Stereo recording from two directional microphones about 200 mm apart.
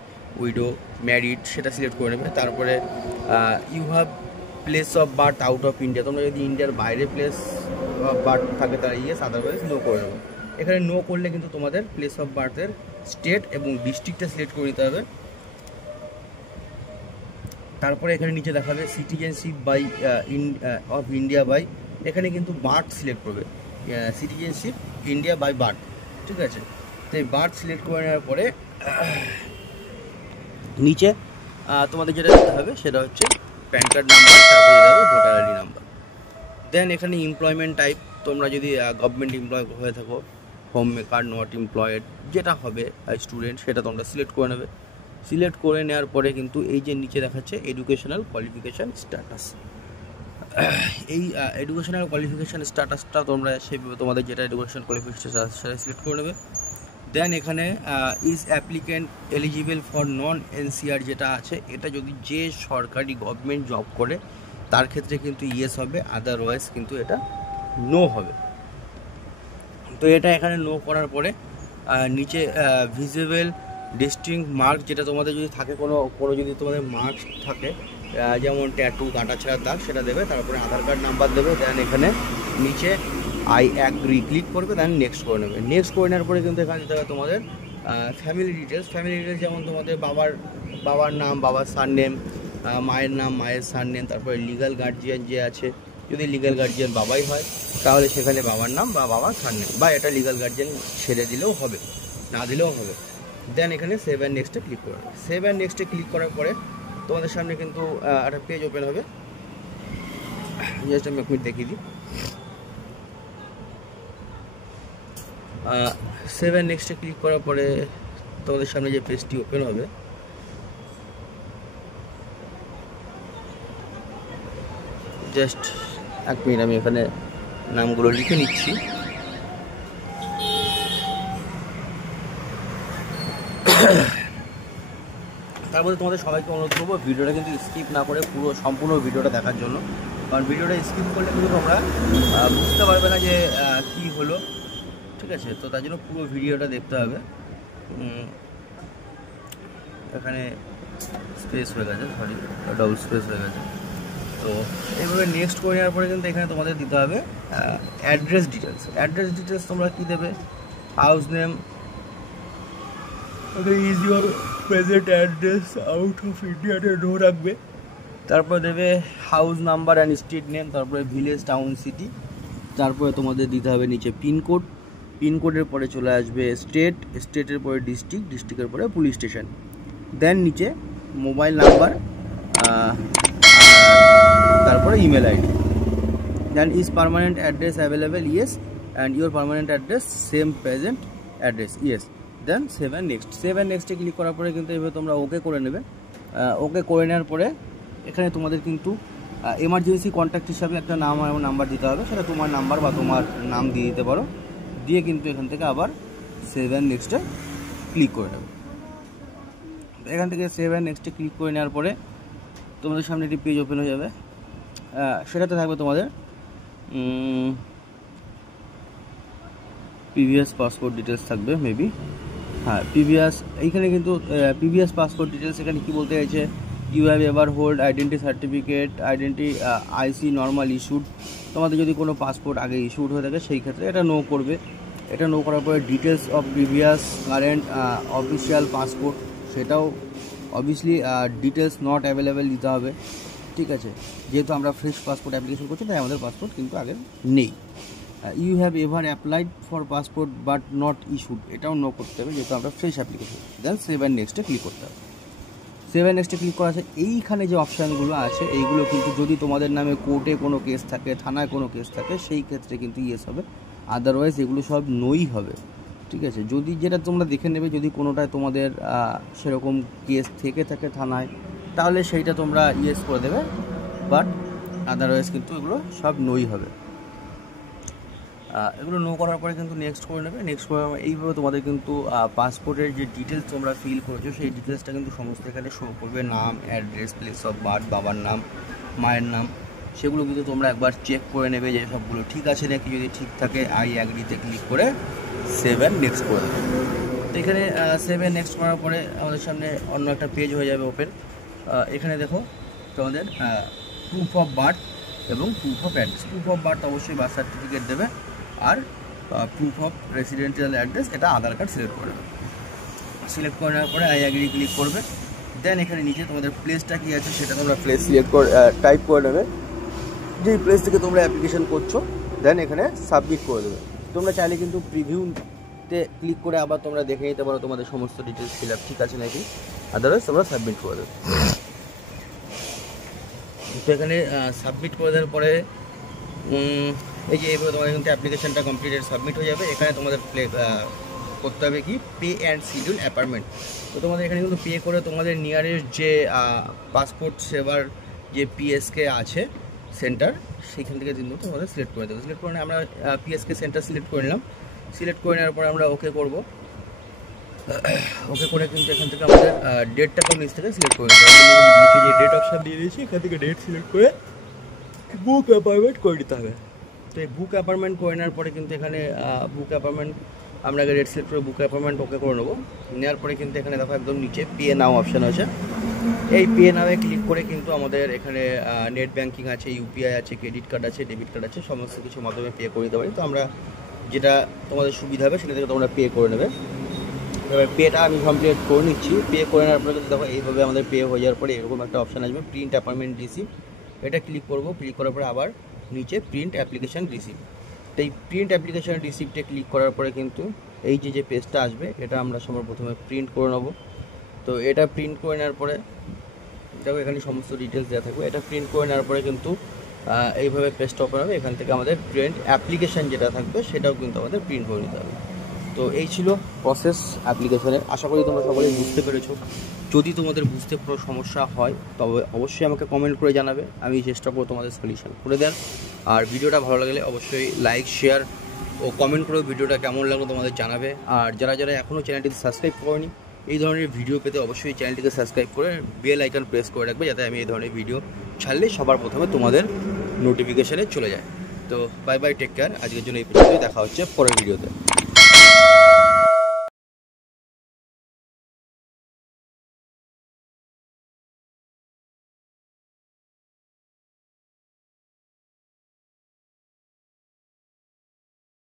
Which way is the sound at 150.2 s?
50° left (ahead or behind).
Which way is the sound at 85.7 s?
50° left (ahead or behind).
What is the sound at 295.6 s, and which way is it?
Speech, 30° left (ahead or behind).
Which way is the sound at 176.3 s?
5° right (ahead or behind).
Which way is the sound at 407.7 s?
30° left (ahead or behind).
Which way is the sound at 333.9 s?
50° left (ahead or behind).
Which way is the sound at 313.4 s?
45° left (ahead or behind).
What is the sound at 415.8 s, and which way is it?
Speech, 35° left (ahead or behind).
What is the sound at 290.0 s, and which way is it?
Speech, 30° left (ahead or behind).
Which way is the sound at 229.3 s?
5° left (ahead or behind).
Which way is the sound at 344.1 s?
55° left (ahead or behind).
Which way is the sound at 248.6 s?
30° left (ahead or behind).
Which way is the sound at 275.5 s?
30° left (ahead or behind).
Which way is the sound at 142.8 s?
45° left (ahead or behind).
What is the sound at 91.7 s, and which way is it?
A man's voice, 40° left (ahead or behind).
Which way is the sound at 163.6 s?
40° left (ahead or behind).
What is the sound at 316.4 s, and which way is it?
Speech, 50° left (ahead or behind).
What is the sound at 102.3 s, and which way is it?
Speech, 55° left (ahead or behind).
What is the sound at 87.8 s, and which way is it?
Speech, 50° left (ahead or behind).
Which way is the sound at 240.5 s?
20° left (ahead or behind).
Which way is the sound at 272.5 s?
25° left (ahead or behind).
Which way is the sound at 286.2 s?
40° left (ahead or behind).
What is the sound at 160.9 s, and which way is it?
A man's voice, 40° left (ahead or behind).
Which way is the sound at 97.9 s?
50° left (ahead or behind).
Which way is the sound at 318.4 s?
5° right (ahead or behind).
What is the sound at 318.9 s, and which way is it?
Speech, 15° right (ahead or behind).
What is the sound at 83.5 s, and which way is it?
Speech, 55° left (ahead or behind).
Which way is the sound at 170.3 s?
40° left (ahead or behind).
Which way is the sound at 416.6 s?
15° left (ahead or behind).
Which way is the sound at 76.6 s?
45° left (ahead or behind).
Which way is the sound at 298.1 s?
40° left (ahead or behind).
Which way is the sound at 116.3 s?
50° left (ahead or behind).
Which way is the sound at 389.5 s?
30° left (ahead or behind).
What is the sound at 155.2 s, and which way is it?
Speech, 45° left (ahead or behind).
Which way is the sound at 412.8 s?
40° left (ahead or behind).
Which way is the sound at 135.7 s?
45° left (ahead or behind).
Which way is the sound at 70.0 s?
40° left (ahead or behind).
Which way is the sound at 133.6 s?
25° left (ahead or behind).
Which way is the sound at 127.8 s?
40° left (ahead or behind).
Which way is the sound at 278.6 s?
35° left (ahead or behind).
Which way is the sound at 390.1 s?
35° left (ahead or behind).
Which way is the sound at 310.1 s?
45° left (ahead or behind).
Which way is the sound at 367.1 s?
40° left (ahead or behind).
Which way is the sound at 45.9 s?
40° left (ahead or behind).